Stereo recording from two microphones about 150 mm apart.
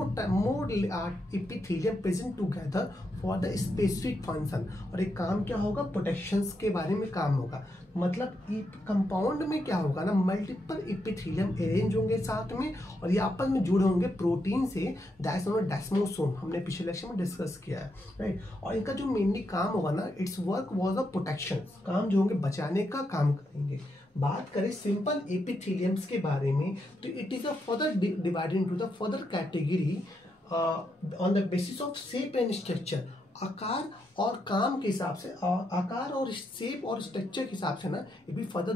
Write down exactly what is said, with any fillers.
more epithelium present together for the specific function। और एक काम क्या होगा, प्रोटेक्शंस के बारे में काम होगा। मतलब कंपाउंड में क्या होगा ना, मल्टीपल एपिथेलियम अरेंज होंगे साथ में और ये आपस में जुड़े होंगे प्रोटीन से, दैट्स नोन डेस्मोसोम, हमने पिछले लेक्चर में डिस्कस किया है, राइट। और इनका जो मेनली काम होगा ना, it's work was a protection, काम जो होंगे बचाने का काम करेंगे। बात करें सिंपल एपिथेलियम्स के बारे में तो it is a further divided into the further category on the basis of shape and structure. आकार और काम के हिसाब से, आकार और शेप और स्ट्रक्चर के हिसाब से ना, ये भी फर्दर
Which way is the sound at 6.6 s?
20° left (ahead or behind).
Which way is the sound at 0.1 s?
20° left (ahead or behind).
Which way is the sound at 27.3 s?
30° left (ahead or behind).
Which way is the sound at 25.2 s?
50° left (ahead or behind).